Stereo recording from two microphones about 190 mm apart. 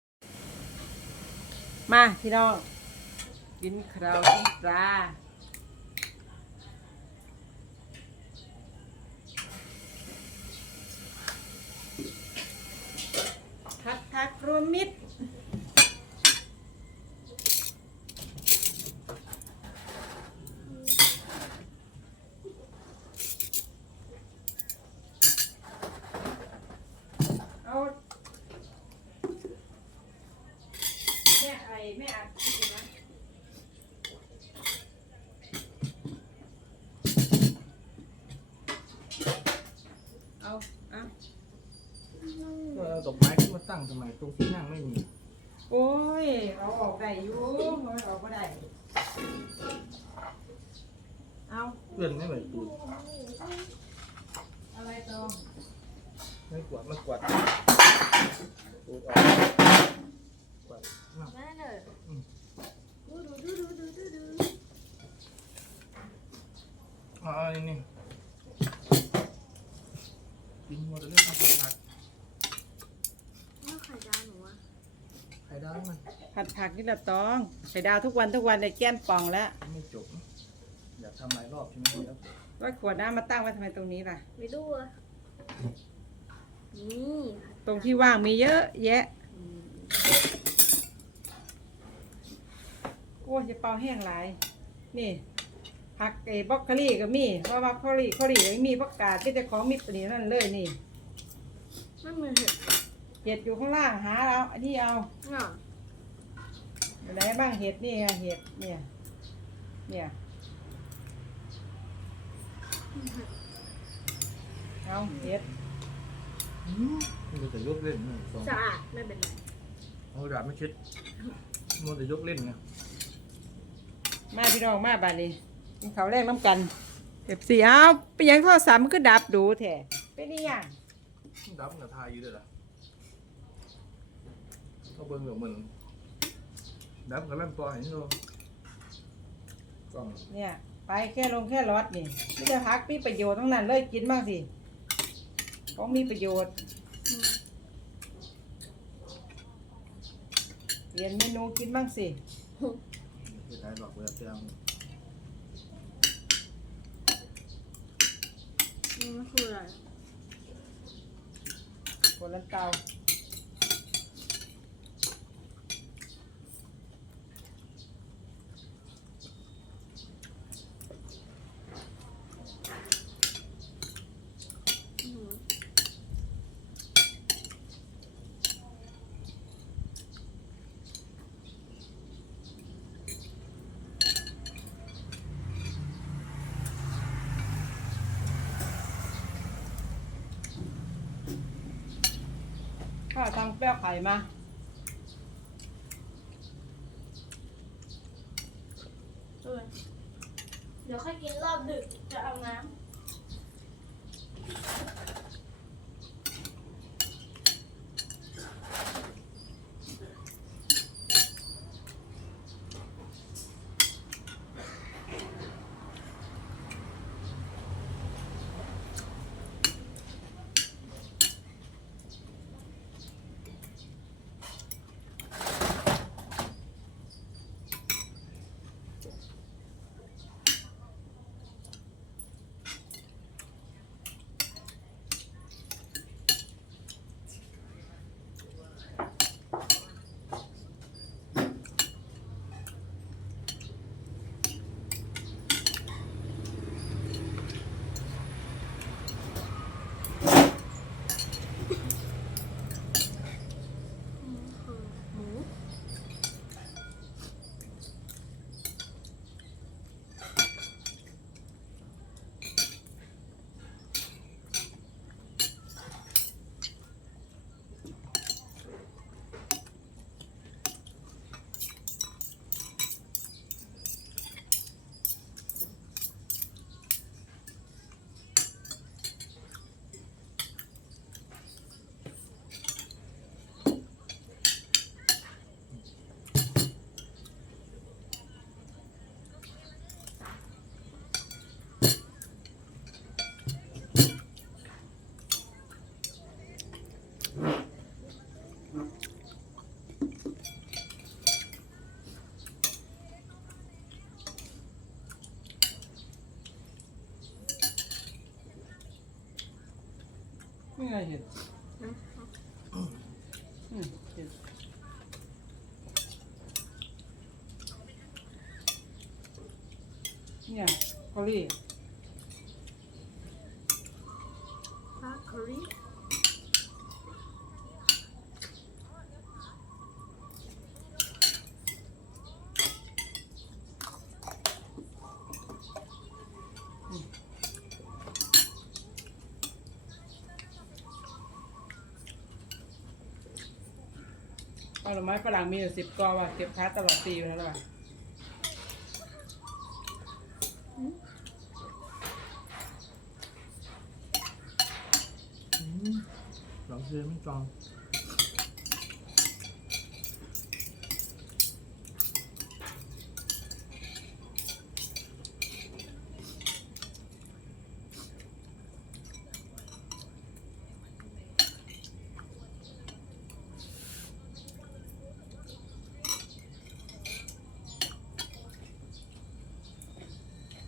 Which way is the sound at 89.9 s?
10° right (ahead or behind).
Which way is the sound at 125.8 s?
10° right (ahead or behind).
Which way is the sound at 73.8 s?
Centre (ahead or behind).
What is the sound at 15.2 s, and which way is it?
Cutlery, 65° right (ahead or behind).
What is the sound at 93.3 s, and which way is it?
A woman's voice, 40° right (ahead or behind).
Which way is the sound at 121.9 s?
15° right (ahead or behind).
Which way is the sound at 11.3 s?
10° right (ahead or behind).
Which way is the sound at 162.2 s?
25° right (ahead or behind).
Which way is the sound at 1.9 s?
10° right (ahead or behind).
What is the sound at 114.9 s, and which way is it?
Speech, 30° right (ahead or behind).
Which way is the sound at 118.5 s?
10° left (ahead or behind).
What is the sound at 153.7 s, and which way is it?
Speech, 5° right (ahead or behind).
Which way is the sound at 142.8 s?
30° right (ahead or behind).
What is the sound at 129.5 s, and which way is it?
Speech, 40° right (ahead or behind).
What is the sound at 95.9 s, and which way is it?
Speech, 40° right (ahead or behind).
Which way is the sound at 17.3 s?
55° left (ahead or behind).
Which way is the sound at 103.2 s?
40° right (ahead or behind).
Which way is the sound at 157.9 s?
5° right (ahead or behind).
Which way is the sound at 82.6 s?
60° right (ahead or behind).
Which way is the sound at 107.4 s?
30° right (ahead or behind).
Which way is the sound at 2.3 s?
30° right (ahead or behind).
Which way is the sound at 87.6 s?
70° right (ahead or behind).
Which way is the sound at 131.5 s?
20° right (ahead or behind).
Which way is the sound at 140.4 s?
30° right (ahead or behind).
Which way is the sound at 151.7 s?
25° right (ahead or behind).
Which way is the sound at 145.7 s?
30° right (ahead or behind).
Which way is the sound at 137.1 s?
15° right (ahead or behind).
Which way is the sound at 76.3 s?
60° right (ahead or behind).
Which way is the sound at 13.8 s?
60° right (ahead or behind).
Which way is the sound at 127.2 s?
65° right (ahead or behind).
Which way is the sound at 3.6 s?
70° right (ahead or behind).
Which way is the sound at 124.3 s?
40° right (ahead or behind).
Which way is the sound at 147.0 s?
5° right (ahead or behind).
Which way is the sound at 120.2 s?
15° right (ahead or behind).